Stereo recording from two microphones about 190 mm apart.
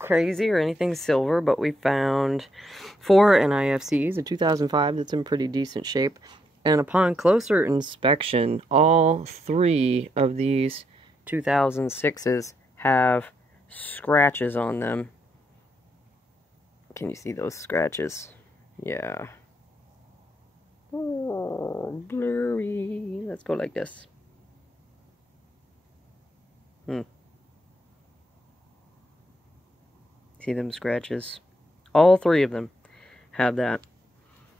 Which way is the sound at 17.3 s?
15° left (ahead or behind).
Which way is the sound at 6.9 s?
5° right (ahead or behind).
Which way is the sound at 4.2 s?
20° right (ahead or behind).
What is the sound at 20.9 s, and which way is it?
Speech, 15° left (ahead or behind).